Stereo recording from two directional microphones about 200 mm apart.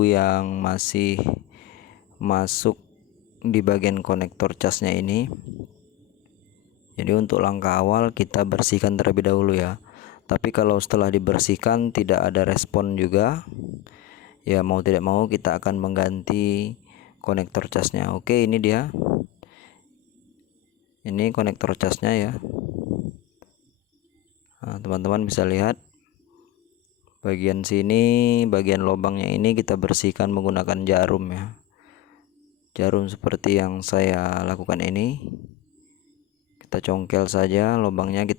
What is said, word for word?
yang masih masuk di bagian konektor casnya ini. Jadi untuk langkah awal kita bersihkan terlebih dahulu ya. Tapi kalau setelah dibersihkan tidak ada respon juga, ya mau tidak mau kita akan mengganti konektor casnya. Oke, ini dia. Ini konektor casnya ya. Nah, teman-teman bisa lihat bagian sini, bagian lubangnya ini kita bersihkan menggunakan jarum ya. Jarum seperti yang saya lakukan ini. Kita congkel saja lubangnya, kita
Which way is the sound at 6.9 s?
50° left (ahead or behind).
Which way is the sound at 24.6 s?
45° left (ahead or behind).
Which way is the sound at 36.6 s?
45° left (ahead or behind).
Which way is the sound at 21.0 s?
50° left (ahead or behind).